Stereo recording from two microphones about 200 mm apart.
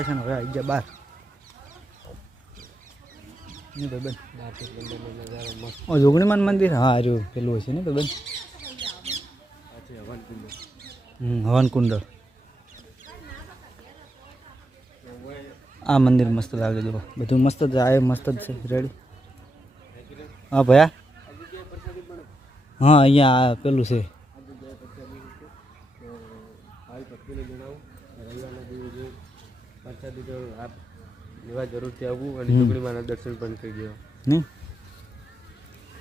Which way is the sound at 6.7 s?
25° left (ahead or behind).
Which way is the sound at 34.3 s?
15° left (ahead or behind).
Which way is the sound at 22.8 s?
30° left (ahead or behind).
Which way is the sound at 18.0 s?
10° left (ahead or behind).